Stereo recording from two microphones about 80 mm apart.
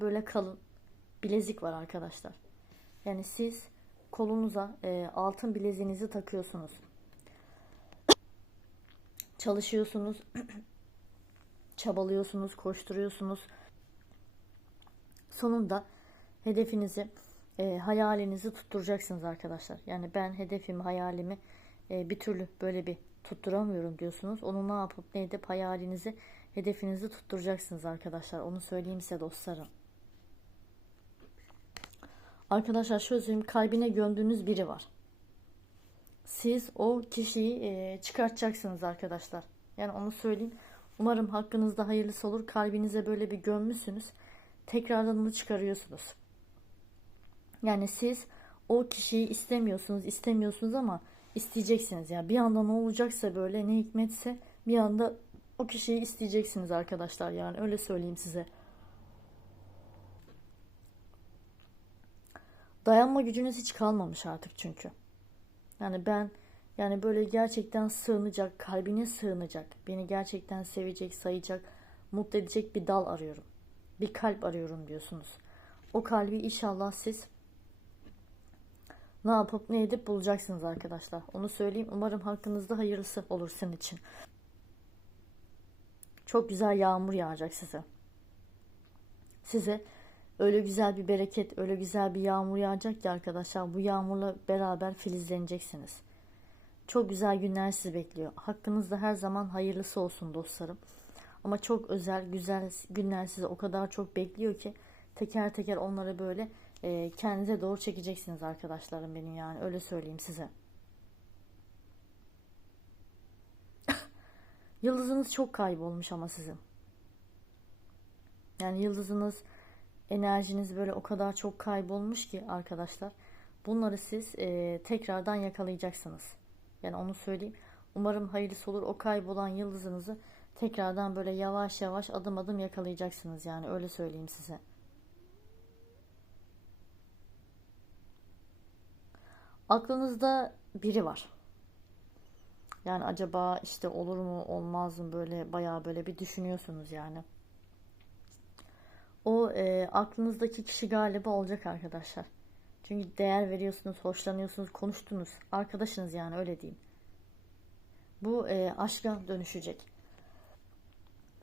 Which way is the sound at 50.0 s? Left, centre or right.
Right.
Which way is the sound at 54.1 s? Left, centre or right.
Right.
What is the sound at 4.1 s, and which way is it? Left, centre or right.
A woman's voice, left.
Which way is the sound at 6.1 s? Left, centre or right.
Right.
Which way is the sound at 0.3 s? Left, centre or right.
Left.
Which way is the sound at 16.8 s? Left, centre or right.
Right.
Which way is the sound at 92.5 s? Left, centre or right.
Right.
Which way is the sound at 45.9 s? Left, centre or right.
Centre.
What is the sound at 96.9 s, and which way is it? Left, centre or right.
A woman's voice, right.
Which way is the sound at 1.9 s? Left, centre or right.
Left.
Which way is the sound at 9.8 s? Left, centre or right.
Left.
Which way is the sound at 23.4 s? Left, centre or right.
Left.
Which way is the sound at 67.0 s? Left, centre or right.
Right.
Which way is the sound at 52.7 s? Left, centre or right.
Left.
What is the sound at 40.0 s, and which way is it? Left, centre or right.
Speech, left.